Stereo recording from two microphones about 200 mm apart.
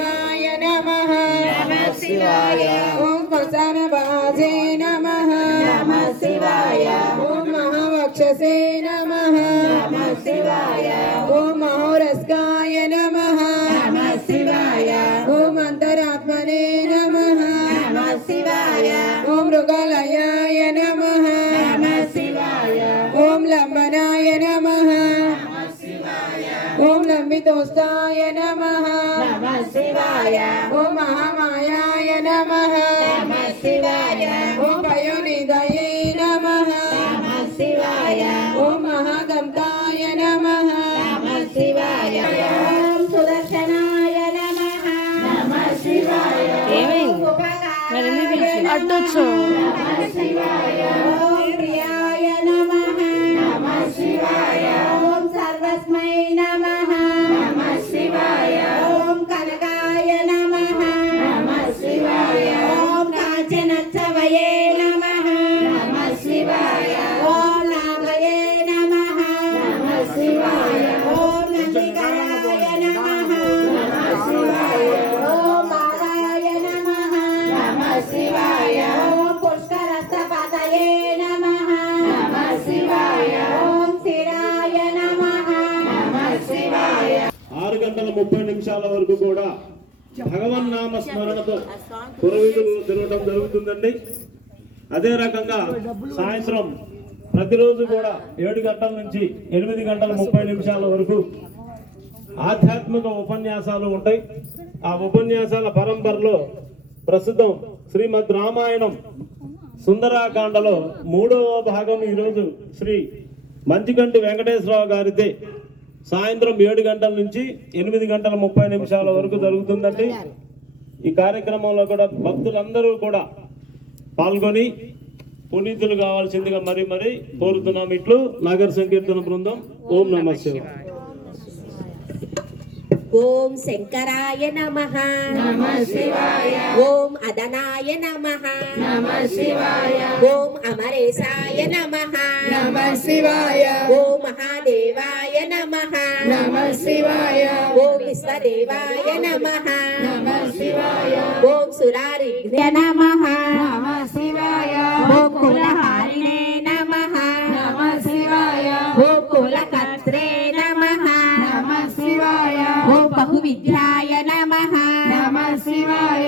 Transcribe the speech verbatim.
नमः नमः शिवाय ओम वसनबाजे नमः नमः शिवाय ओम महावक्षसे नमः नमः शिवाय ओम महोरस्काय नमः नमः शिवाय ओम अंतरात्मने नमः नमः शिवाय ओम मृगालयाय नमः नमः शिवाय ओम लंबनाय नमः नमः शिवाय ओम लंबितोस्ताय नमः नमः शिवाय ओम महामायाय नमः नमः शिवाय ओम पयोनिधये नमः नमः शिवाय ओम महागंताय नमः नमः शिवाय ओम सुदर्शनाय नमः नमः शिवाय अड्डొచ్చు नमः शिवाय ओम प्रियाय नमः नमः शिवाय ओम सर्वस्मै नमः नमः शिवाय ओम कनकाय नमः नमः शिवाय ओम कांचनत्सवये नमः नमः शिवाय ओम नागये नमः नमः शिवाय ओम नंदिकाय नमः नमः शिवाय ओम बालाय नमः नमः शिवाय ओम पुष्करस्थपतये नमः नमः शिवाय ओम शिराय नमः नमः शिवाय ఆరు గంటల ముప్పై నిమిషాల వరకు కూడా భగవన్నామ స్మరణతో పురవీధులు తిరగడం జరుగుతుందండి. అదే రకంగా సాయంత్రం ప్రతిరోజు కూడా ఏడు గంటల నుంచి ఎనిమిది గంటల ముప్పై నిమిషాల వరకు ఆధ్యాత్మిక ఉపన్యాసాలు ఉంటాయి. ఆ ఉపన్యాసాల పరంపరలో ప్రస్తుతం శ్రీమద్ రామాయణం సుందరాకాండలో మూడవ భాగం ఈరోజు శ్రీ మంచికంటి వెంకటేశ్వరరావు గారితే సాయంత్రం ఏడు గంటల నుంచి ఎనిమిది గంటల ముప్పై నిమిషాల వరకు జరుగుతుందండి. ఈ కార్యక్రమంలో కూడా భక్తులందరూ కూడా పాల్గొని పునీతులు కావాల్సిందిగా మరి మరి కోరుతున్నాం. ఇట్లు నగర సంకీర్తన బృందం. ఓం నమః శివాయ. ఓం శంకరాయ నమః నమః శివాయ ఓం అదనాయ నమః నమః శివాయ ఓం అమరేశాయ నమః నమః శివాయ ఓం మహాదేవాయ నమః నమః శివాయ ఓం విశ్వదేవాయ నమః నమః శివాయ ఓం సురారిఘ్నే నమః నమః శివాయ ఓం కులహారిణే నమః నమః శివాయ ఓం కులకర్త్రే నమః నమః శివాయ ఓం బహువిద్యాయ నమః నమః శివాయ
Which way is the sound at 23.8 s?
50° right (ahead or behind).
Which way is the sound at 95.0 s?
60° right (ahead or behind).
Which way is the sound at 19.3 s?
45° right (ahead or behind).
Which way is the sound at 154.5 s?
40° left (ahead or behind).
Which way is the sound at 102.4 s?
55° right (ahead or behind).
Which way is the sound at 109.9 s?
55° right (ahead or behind).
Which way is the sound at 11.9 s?
45° right (ahead or behind).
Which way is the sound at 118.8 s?
55° right (ahead or behind).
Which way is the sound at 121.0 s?
50° right (ahead or behind).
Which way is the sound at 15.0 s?
45° right (ahead or behind).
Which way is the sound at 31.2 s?
55° right (ahead or behind).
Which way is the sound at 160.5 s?
50° left (ahead or behind).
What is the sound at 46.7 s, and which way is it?
Music, 30° right (ahead or behind).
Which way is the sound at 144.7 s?
55° right (ahead or behind).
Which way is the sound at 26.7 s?
55° right (ahead or behind).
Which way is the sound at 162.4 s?
45° left (ahead or behind).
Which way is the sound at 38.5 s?
30° right (ahead or behind).